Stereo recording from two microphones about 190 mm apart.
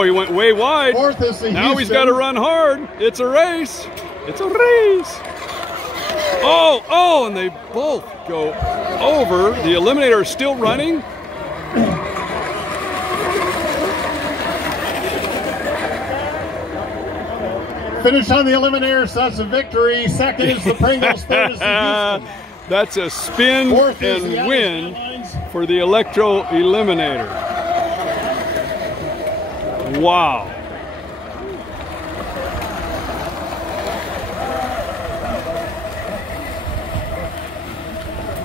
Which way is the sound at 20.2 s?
30° left (ahead or behind).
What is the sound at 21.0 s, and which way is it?
A man's voice, centre (ahead or behind).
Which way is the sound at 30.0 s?
5° left (ahead or behind).